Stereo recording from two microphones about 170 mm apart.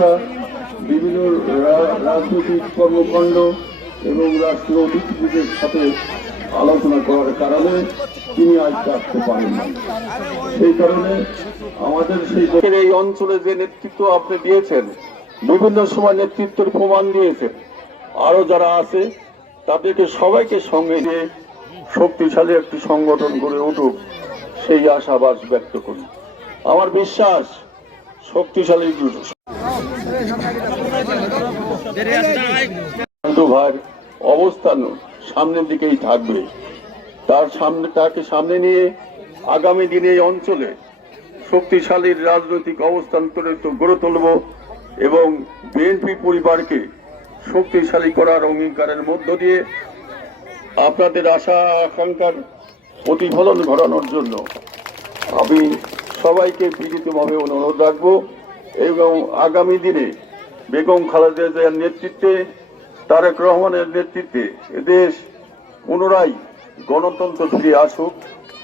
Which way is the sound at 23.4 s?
25° right (ahead or behind).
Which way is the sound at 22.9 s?
10° right (ahead or behind).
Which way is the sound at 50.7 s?
60° right (ahead or behind).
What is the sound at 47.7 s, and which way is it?
A man's voice, 75° right (ahead or behind).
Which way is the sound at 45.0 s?
45° right (ahead or behind).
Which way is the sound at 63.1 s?
5° left (ahead or behind).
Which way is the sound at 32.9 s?
35° right (ahead or behind).